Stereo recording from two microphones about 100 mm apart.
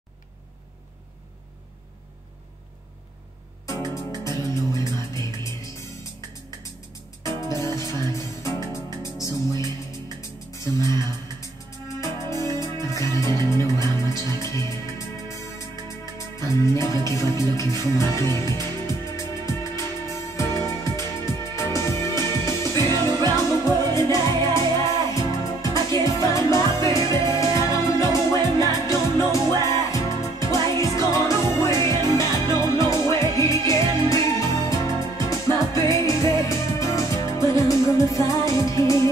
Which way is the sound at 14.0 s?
30° left (ahead or behind).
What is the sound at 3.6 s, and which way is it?
Music, 30° left (ahead or behind).